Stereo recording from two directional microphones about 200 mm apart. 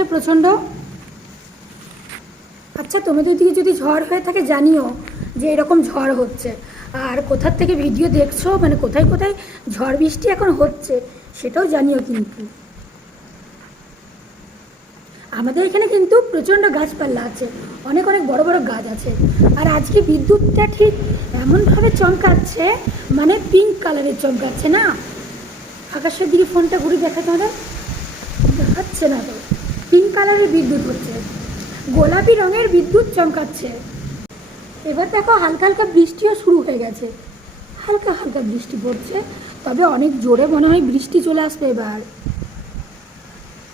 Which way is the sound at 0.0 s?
20° right (ahead or behind).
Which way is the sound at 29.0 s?
15° right (ahead or behind).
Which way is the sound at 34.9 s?
20° right (ahead or behind).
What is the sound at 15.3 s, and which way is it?
A woman's voice, 20° right (ahead or behind).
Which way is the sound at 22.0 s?
20° right (ahead or behind).